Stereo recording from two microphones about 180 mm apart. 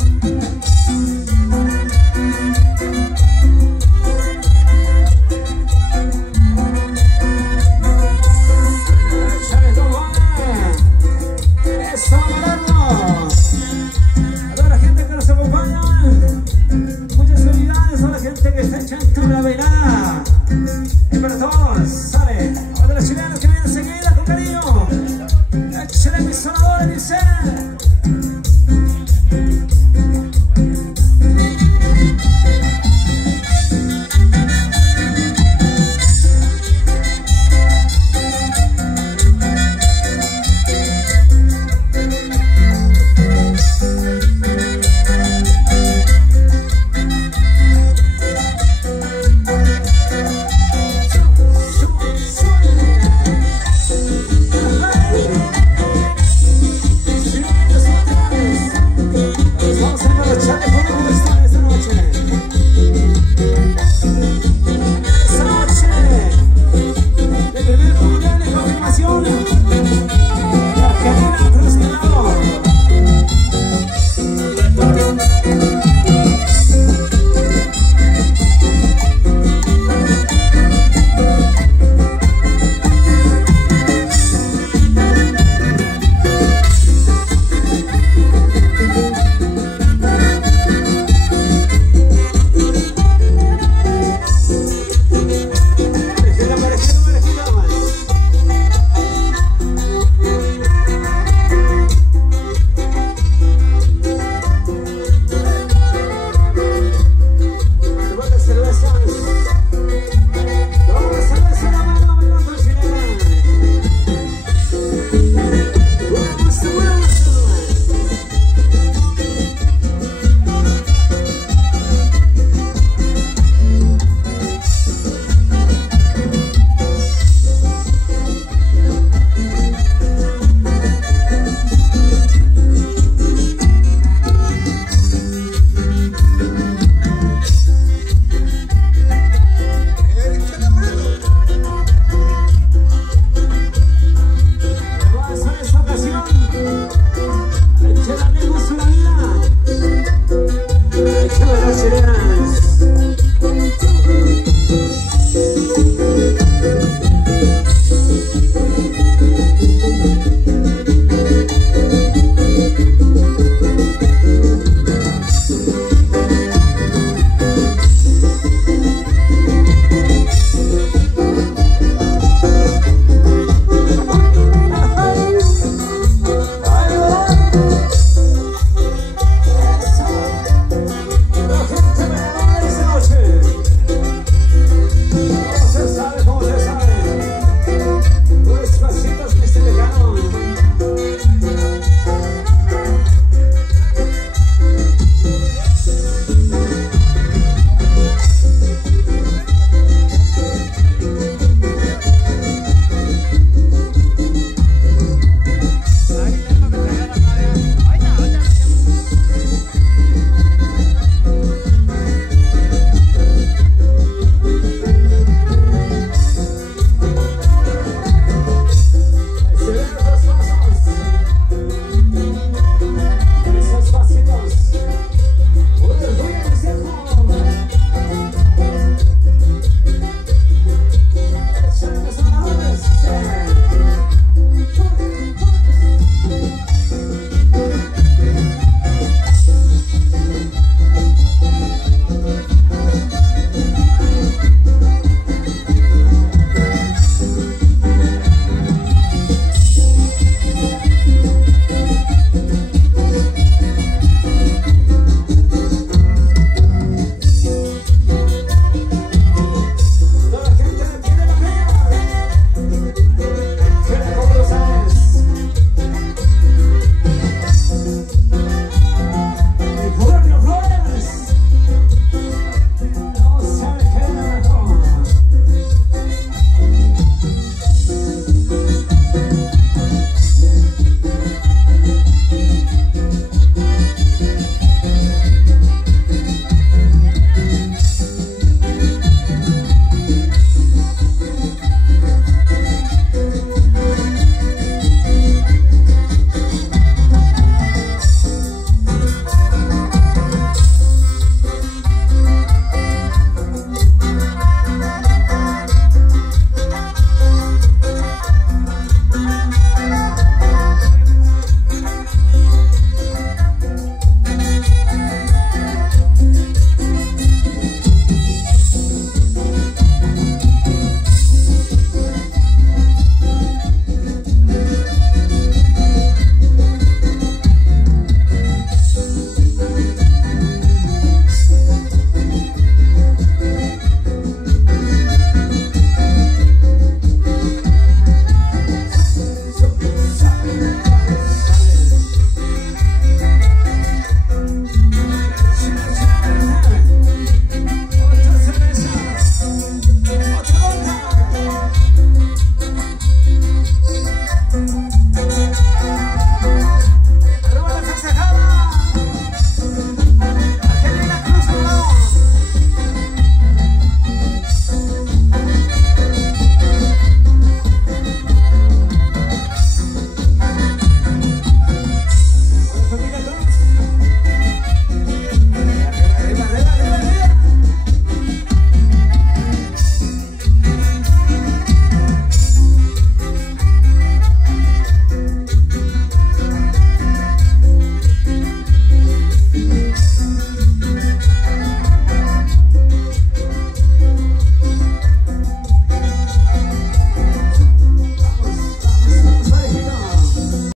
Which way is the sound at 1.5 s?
40° left (ahead or behind).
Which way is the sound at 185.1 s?
20° right (ahead or behind).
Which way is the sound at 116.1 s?
5° left (ahead or behind).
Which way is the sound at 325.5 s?
65° right (ahead or behind).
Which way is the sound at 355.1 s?
20° right (ahead or behind).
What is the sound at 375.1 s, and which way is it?
Music, 40° right (ahead or behind).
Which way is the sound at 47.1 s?
90° left.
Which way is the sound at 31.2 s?
85° left.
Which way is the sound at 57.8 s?
60° left (ahead or behind).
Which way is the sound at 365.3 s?
20° right (ahead or behind).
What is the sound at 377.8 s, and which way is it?
Music, 45° right (ahead or behind).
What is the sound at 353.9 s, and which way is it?
Organ, 20° right (ahead or behind).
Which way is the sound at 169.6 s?
Centre (ahead or behind).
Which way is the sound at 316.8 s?
45° right (ahead or behind).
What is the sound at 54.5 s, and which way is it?
Music, 70° left (ahead or behind).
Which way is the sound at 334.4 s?
65° right (ahead or behind).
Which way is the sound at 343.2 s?
70° right (ahead or behind).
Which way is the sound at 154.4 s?
35° right (ahead or behind).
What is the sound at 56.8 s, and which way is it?
Music, 90° left.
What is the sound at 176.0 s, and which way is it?
Music, 25° right (ahead or behind).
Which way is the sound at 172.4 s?
20° right (ahead or behind).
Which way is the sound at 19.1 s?
80° left.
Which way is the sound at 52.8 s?
90° left.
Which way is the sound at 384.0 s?
65° right (ahead or behind).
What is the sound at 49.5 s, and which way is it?
Music, 90° left.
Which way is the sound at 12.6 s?
90° left.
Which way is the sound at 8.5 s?
30° left (ahead or behind).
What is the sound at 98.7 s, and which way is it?
Music, 30° left (ahead or behind).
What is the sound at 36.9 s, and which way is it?
Music, 90° left.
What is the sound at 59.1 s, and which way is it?
Music, 90° left.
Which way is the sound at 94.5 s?
60° left (ahead or behind).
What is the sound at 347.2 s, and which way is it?
Music, 55° right (ahead or behind).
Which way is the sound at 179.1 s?
35° right (ahead or behind).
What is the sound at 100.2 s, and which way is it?
Music, 65° left (ahead or behind).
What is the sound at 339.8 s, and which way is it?
Music, 50° right (ahead or behind).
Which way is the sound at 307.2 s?
15° right (ahead or behind).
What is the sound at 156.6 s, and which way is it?
Music, 55° right (ahead or behind).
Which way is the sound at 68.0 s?
90° left.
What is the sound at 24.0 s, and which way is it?
Music, 90° left.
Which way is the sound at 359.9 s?
20° right (ahead or behind).